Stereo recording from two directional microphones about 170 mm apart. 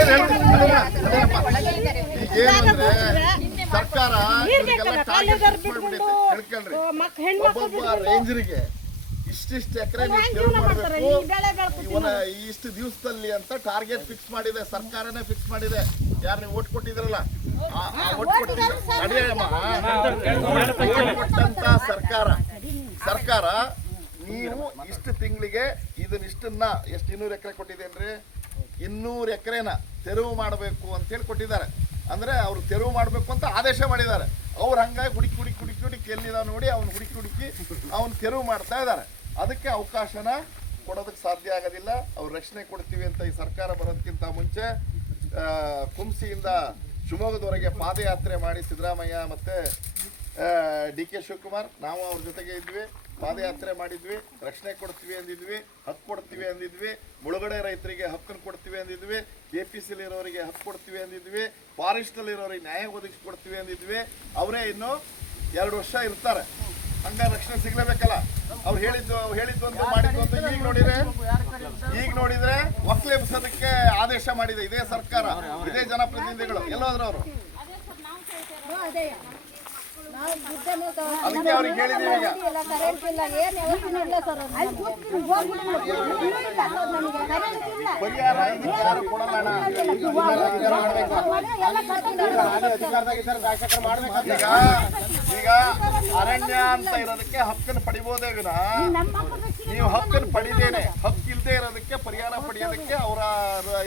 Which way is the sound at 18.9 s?
5° left (ahead or behind).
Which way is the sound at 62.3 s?
10° left (ahead or behind).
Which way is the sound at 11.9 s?
Centre (ahead or behind).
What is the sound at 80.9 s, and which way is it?
Speech, 15° right (ahead or behind).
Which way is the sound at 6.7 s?
45° right (ahead or behind).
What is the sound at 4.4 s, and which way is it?
Speech, 50° right (ahead or behind).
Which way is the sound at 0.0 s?
Centre (ahead or behind).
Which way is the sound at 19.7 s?
10° right (ahead or behind).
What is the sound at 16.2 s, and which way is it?
Speech, 10° right (ahead or behind).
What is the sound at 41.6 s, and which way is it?
A man's voice, 5° left (ahead or behind).